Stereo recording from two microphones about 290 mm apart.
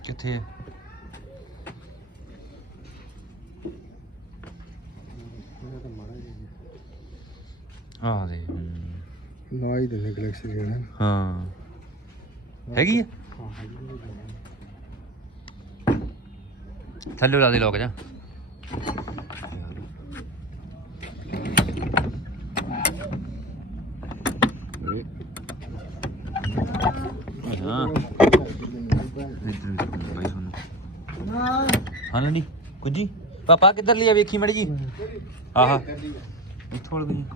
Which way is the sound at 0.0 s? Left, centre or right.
Centre.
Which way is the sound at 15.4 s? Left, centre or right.
Centre.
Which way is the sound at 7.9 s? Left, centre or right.
Centre.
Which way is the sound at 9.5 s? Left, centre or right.
Left.